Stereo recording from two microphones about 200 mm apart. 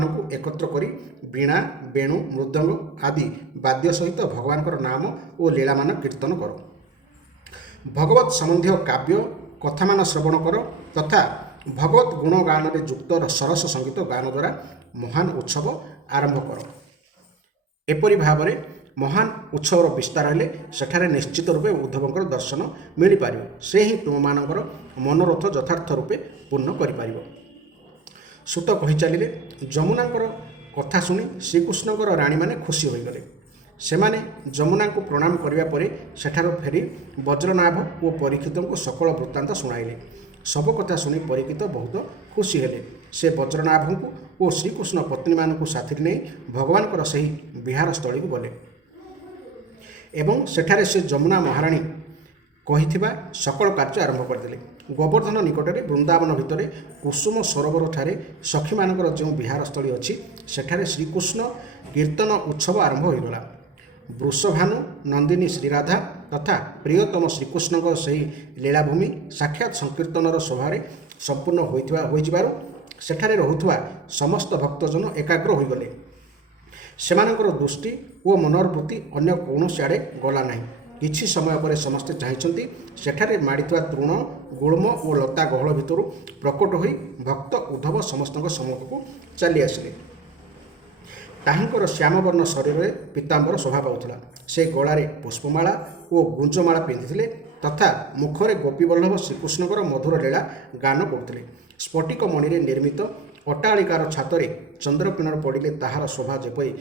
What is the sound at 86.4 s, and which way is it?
A man's voice, 45° right (ahead or behind).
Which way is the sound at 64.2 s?
45° right (ahead or behind).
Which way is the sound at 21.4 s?
40° right (ahead or behind).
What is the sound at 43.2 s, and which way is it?
A man's voice, 40° right (ahead or behind).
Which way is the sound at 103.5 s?
45° right (ahead or behind).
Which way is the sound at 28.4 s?
40° right (ahead or behind).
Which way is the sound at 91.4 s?
40° right (ahead or behind).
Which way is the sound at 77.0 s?
40° right (ahead or behind).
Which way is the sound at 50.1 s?
40° right (ahead or behind).